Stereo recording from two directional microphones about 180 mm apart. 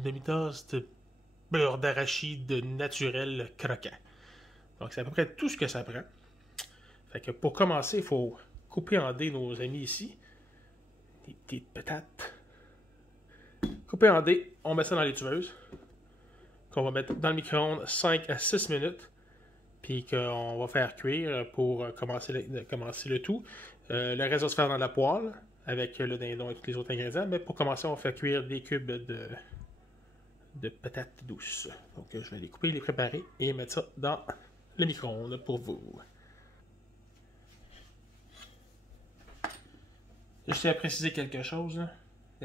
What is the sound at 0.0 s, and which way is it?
Speech, centre (ahead or behind).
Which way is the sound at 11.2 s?
10° left (ahead or behind).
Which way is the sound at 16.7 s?
10° left (ahead or behind).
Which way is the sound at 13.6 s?
10° left (ahead or behind).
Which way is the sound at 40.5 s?
15° left (ahead or behind).